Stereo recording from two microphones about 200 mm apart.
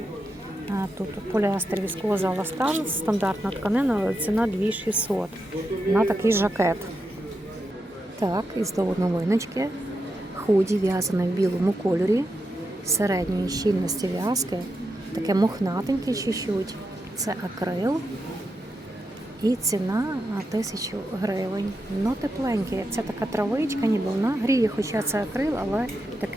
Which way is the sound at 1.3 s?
10° right (ahead or behind).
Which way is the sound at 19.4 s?
15° right (ahead or behind).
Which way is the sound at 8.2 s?
20° right (ahead or behind).